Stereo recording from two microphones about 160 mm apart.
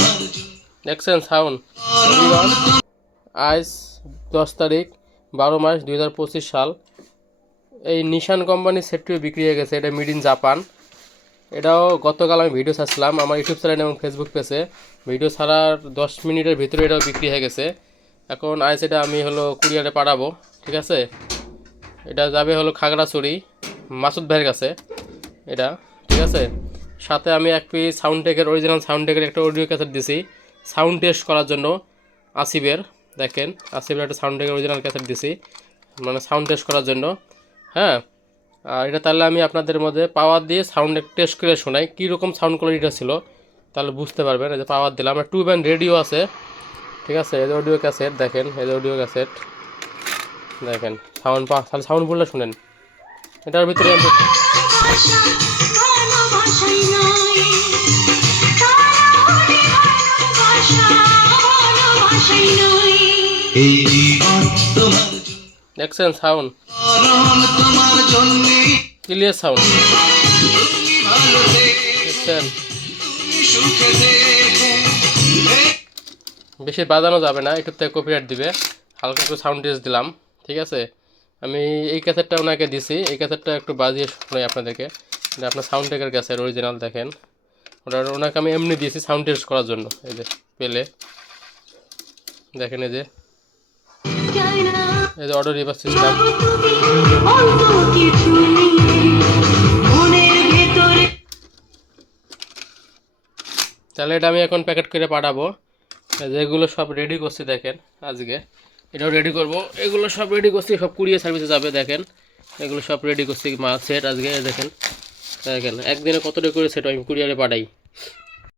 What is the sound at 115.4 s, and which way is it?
Speech, 5° left (ahead or behind).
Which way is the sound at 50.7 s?
5° left (ahead or behind).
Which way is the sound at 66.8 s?
20° left (ahead or behind).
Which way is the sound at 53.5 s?
10° left (ahead or behind).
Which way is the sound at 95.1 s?
Centre (ahead or behind).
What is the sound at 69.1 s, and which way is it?
Speech, 5° right (ahead or behind).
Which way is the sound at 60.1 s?
20° left (ahead or behind).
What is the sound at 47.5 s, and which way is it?
Speech, 5° left (ahead or behind).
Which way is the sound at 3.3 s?
5° left (ahead or behind).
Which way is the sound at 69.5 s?
20° left (ahead or behind).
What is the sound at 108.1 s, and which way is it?
Speech, 20° right (ahead or behind).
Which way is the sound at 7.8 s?
5° left (ahead or behind).